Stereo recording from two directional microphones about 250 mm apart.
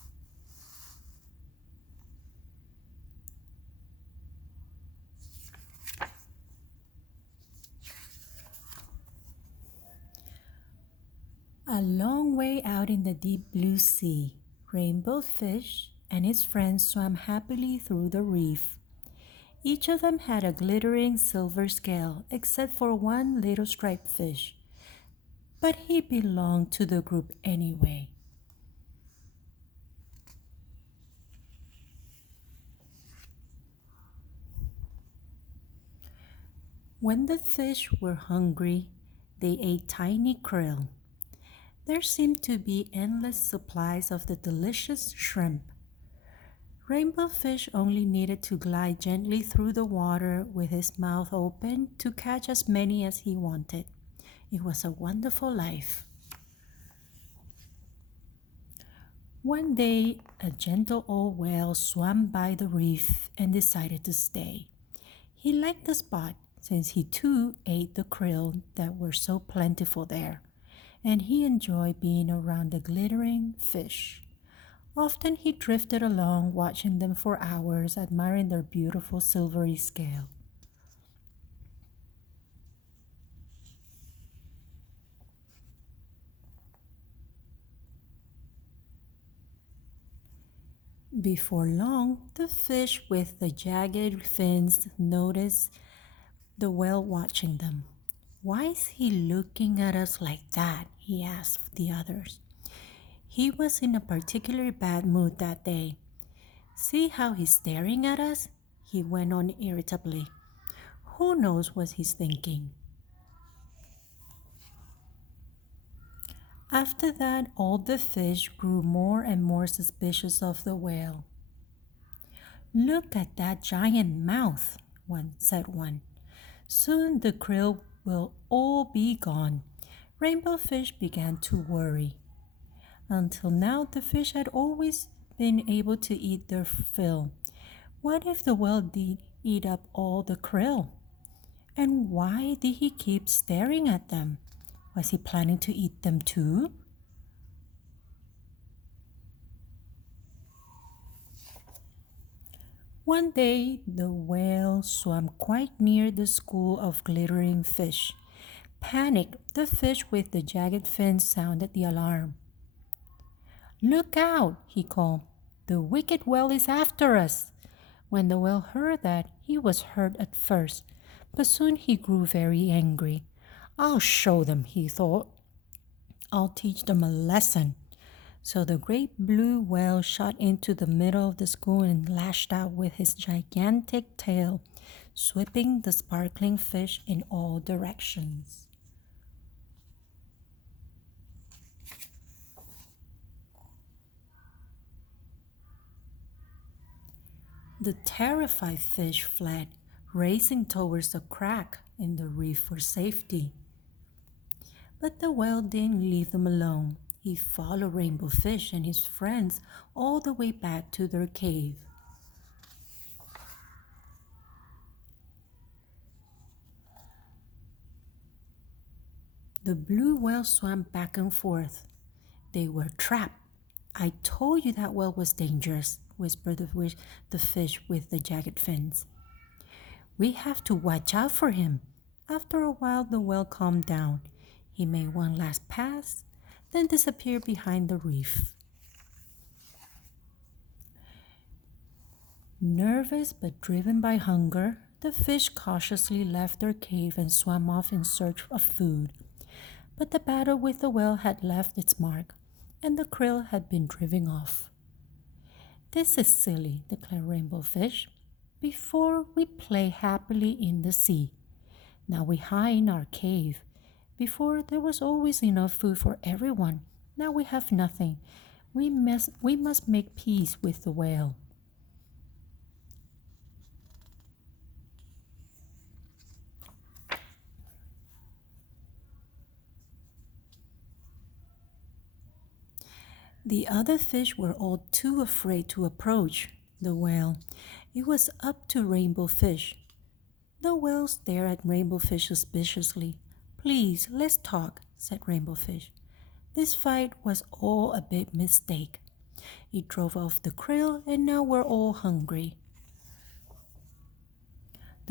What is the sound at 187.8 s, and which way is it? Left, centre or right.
Speech, left.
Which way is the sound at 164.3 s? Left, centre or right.
Left.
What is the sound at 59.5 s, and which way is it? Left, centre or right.
Speech, left.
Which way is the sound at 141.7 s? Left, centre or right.
Left.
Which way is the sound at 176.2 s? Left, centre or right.
Left.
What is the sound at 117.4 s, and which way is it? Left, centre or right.
Speech, left.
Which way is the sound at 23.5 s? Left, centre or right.
Left.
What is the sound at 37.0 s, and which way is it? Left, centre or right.
A woman's voice, left.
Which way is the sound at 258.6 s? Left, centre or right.
Left.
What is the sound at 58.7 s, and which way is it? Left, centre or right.
Whispering, left.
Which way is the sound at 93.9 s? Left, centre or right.
Left.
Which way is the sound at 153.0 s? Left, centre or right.
Left.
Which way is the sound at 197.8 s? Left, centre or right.
Left.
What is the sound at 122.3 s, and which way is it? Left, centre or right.
A woman's voice, left.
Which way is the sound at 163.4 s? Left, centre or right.
Left.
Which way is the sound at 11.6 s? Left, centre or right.
Left.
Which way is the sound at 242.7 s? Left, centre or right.
Left.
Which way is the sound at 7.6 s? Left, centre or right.
Centre.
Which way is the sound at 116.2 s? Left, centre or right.
Left.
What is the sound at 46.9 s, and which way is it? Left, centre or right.
Speech, left.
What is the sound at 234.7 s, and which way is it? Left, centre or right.
A woman's voice, left.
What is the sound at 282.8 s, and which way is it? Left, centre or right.
A woman's voice, left.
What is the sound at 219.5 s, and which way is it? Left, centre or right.
A woman's voice, left.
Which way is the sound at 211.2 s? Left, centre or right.
Left.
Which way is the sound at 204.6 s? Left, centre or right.
Left.